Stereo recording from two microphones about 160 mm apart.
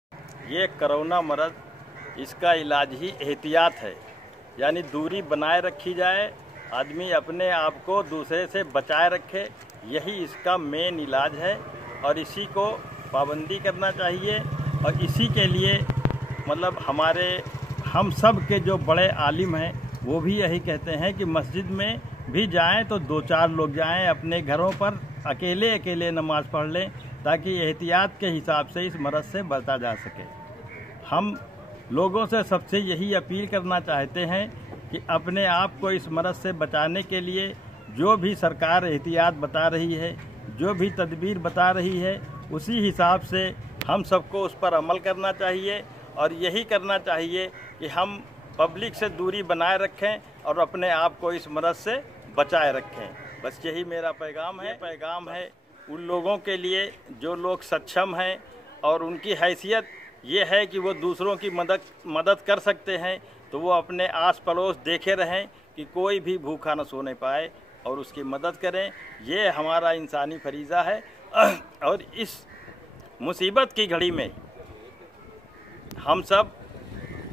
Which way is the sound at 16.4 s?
10° left (ahead or behind).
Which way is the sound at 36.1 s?
10° left (ahead or behind).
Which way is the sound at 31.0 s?
10° left (ahead or behind).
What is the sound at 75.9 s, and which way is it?
A man's voice, centre (ahead or behind).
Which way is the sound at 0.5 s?
5° left (ahead or behind).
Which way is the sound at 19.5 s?
5° left (ahead or behind).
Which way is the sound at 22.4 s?
10° left (ahead or behind).